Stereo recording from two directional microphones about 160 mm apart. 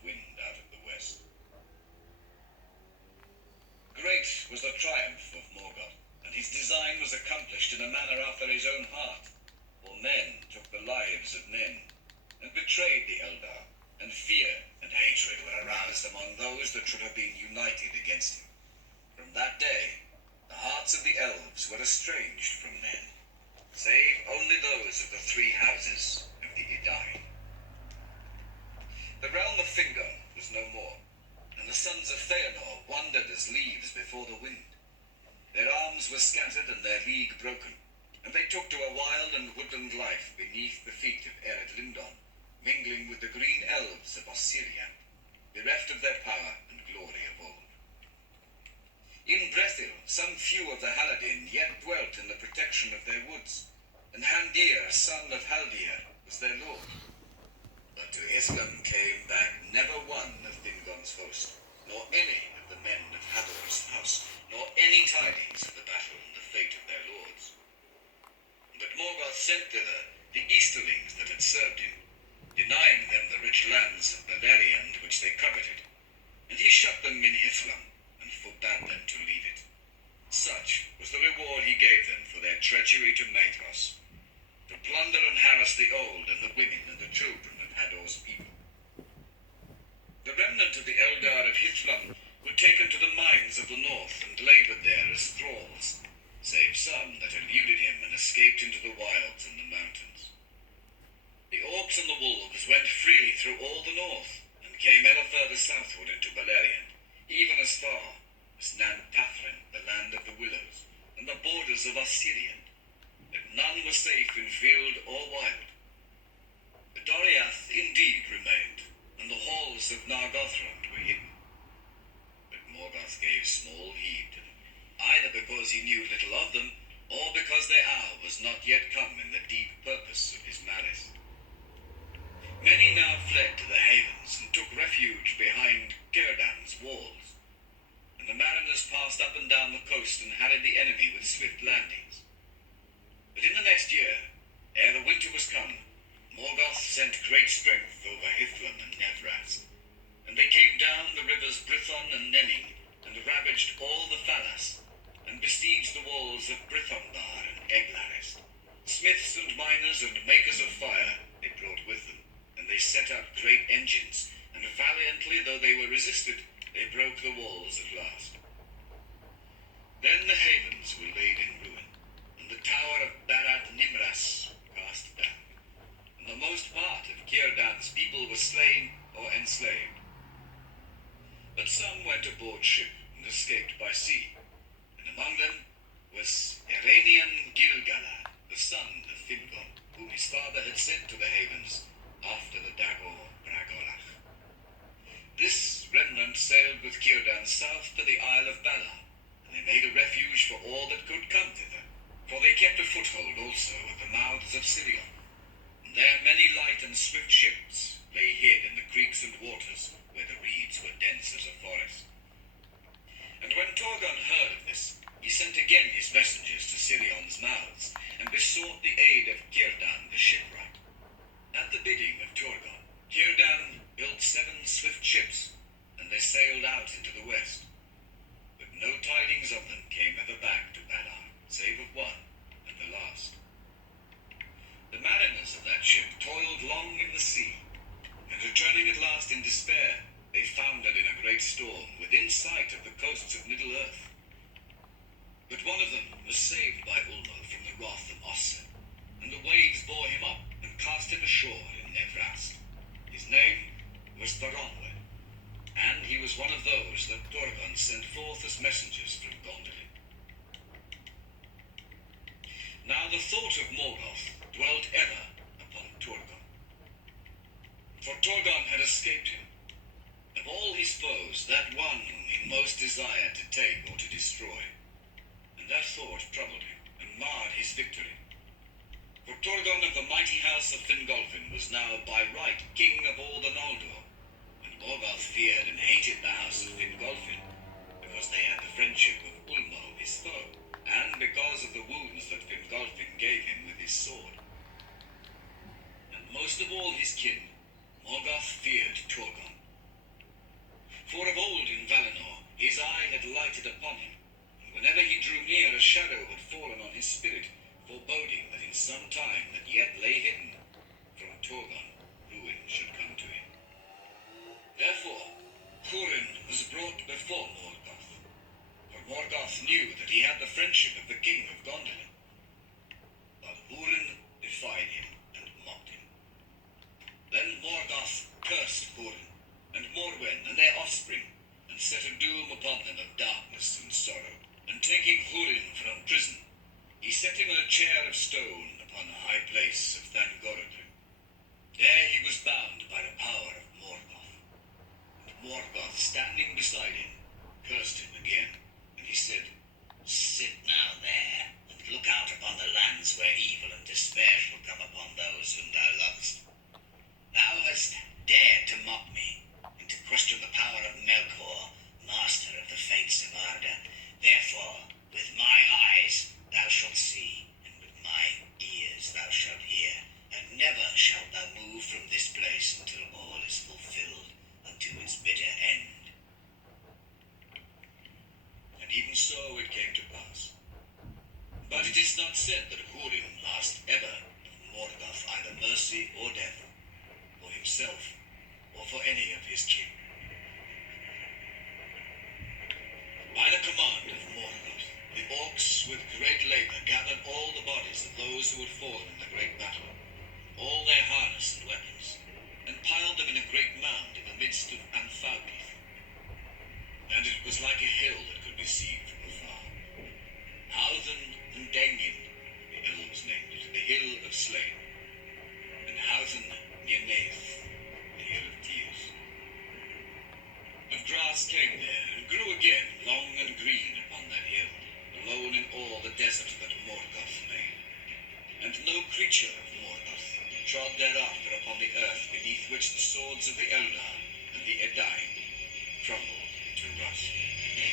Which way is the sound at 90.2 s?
35° right (ahead or behind).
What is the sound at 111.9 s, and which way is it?
A man's voice, 50° right (ahead or behind).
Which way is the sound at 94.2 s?
45° right (ahead or behind).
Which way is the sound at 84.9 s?
45° right (ahead or behind).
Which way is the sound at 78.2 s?
40° right (ahead or behind).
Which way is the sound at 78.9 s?
40° right (ahead or behind).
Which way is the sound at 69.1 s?
40° right (ahead or behind).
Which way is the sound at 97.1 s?
50° right (ahead or behind).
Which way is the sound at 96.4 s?
50° right (ahead or behind).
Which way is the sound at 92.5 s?
40° right (ahead or behind).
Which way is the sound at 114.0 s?
45° right (ahead or behind).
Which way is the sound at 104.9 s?
45° right (ahead or behind).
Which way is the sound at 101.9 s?
50° right (ahead or behind).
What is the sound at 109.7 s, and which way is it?
Speech, 50° right (ahead or behind).